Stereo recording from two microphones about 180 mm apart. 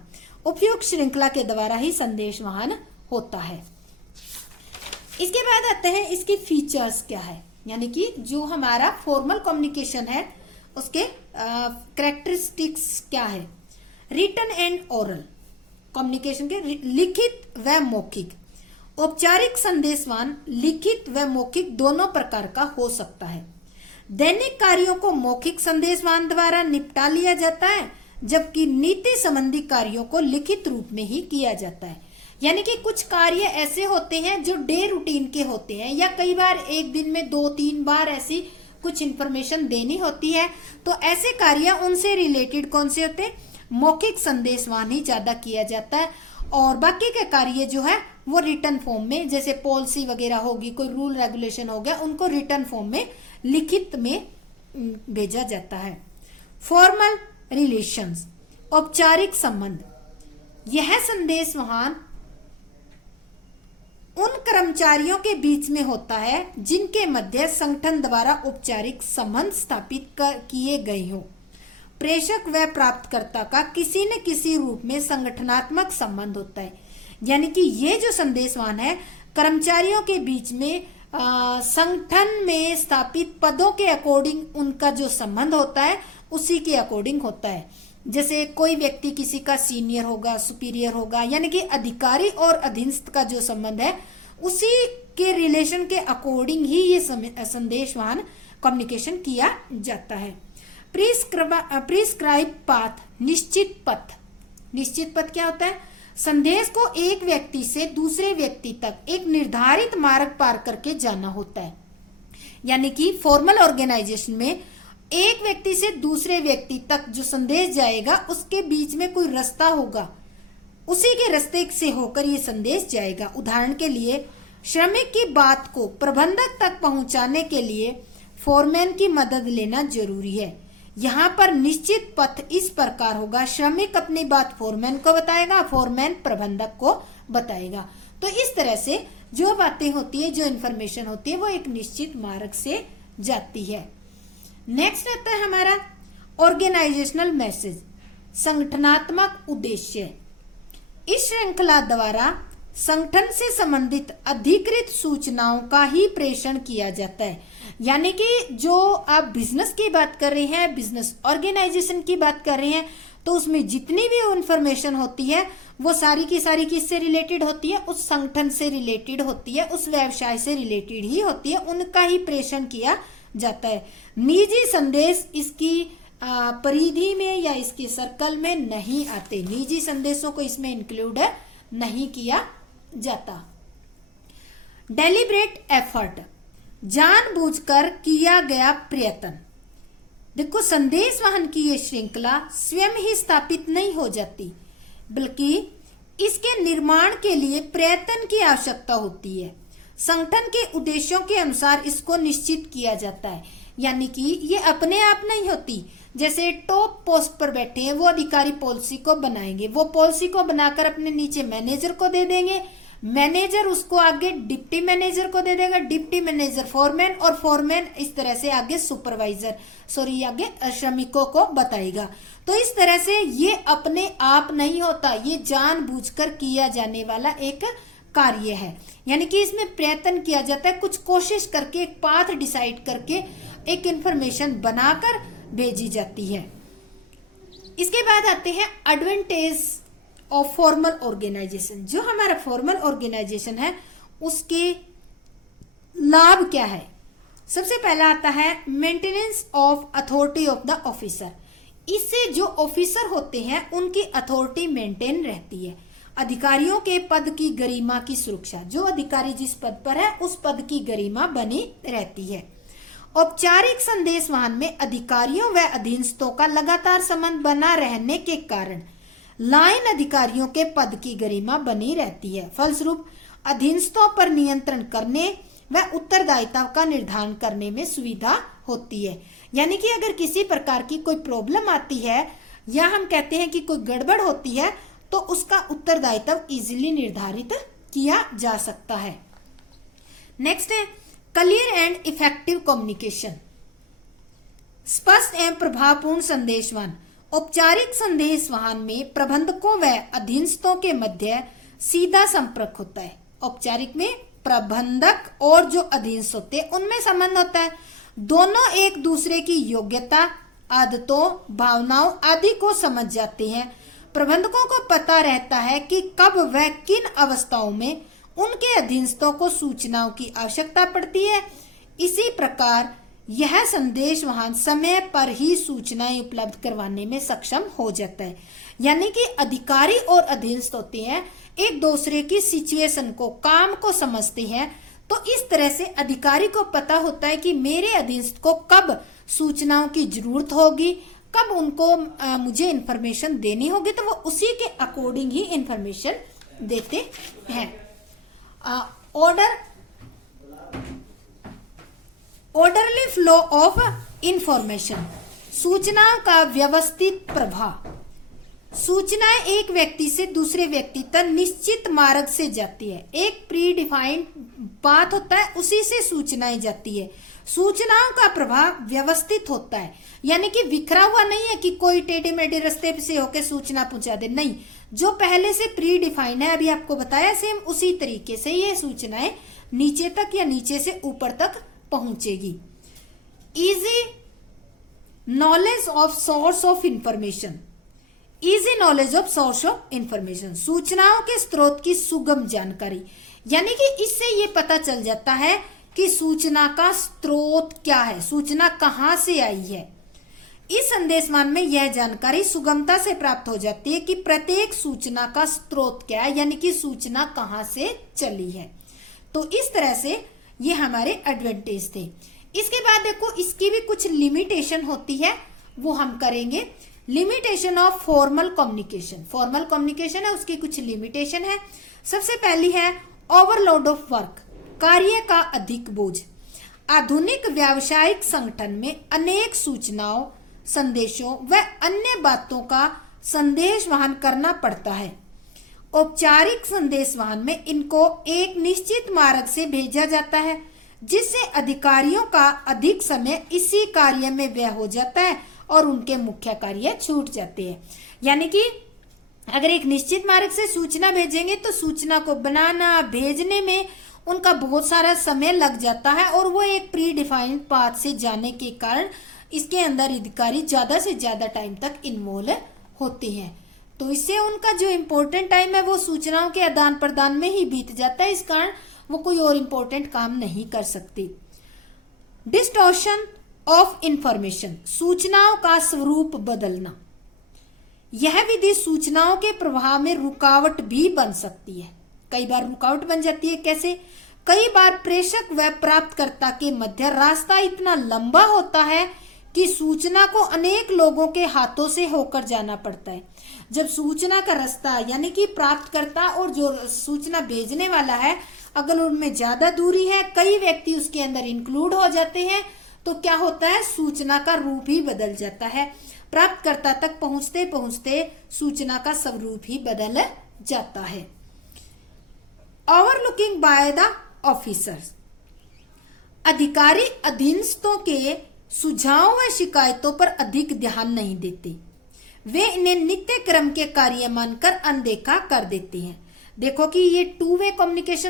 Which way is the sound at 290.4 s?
45° left (ahead or behind).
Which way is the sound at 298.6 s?
45° left (ahead or behind).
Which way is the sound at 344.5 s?
35° left (ahead or behind).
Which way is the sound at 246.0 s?
45° left (ahead or behind).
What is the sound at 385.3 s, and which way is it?
A woman's voice, 45° left (ahead or behind).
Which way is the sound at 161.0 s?
40° left (ahead or behind).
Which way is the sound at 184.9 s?
45° left (ahead or behind).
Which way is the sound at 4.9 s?
35° left (ahead or behind).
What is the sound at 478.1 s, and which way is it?
A woman's voice, 40° left (ahead or behind).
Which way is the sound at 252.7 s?
40° left (ahead or behind).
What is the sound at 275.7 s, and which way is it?
A woman's voice, 40° left (ahead or behind).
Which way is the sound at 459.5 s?
45° left (ahead or behind).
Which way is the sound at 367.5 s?
45° left (ahead or behind).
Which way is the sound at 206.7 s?
40° left (ahead or behind).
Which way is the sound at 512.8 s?
45° left (ahead or behind).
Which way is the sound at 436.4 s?
45° left (ahead or behind).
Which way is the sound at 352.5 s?
45° left (ahead or behind).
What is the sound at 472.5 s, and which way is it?
A woman's voice, 40° left (ahead or behind).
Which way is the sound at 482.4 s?
40° left (ahead or behind).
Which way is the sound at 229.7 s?
40° left (ahead or behind).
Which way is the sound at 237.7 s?
45° left (ahead or behind).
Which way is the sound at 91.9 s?
45° left (ahead or behind).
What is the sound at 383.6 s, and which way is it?
A woman's voice, 40° left (ahead or behind).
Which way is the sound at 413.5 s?
45° left (ahead or behind).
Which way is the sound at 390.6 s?
45° left (ahead or behind).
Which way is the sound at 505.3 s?
45° left (ahead or behind).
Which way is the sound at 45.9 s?
40° left (ahead or behind).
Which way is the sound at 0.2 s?
40° left (ahead or behind).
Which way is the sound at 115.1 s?
45° left (ahead or behind).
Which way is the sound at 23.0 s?
40° left (ahead or behind).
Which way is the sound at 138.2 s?
35° left (ahead or behind).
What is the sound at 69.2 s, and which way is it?
A woman's voice, 40° left (ahead or behind).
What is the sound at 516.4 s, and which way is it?
A woman's voice, 45° left (ahead or behind).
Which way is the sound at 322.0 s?
40° left (ahead or behind).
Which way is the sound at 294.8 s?
50° left (ahead or behind).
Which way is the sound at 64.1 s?
45° left (ahead or behind).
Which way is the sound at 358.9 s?
45° left (ahead or behind).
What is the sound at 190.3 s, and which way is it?
A woman's voice, 45° left (ahead or behind).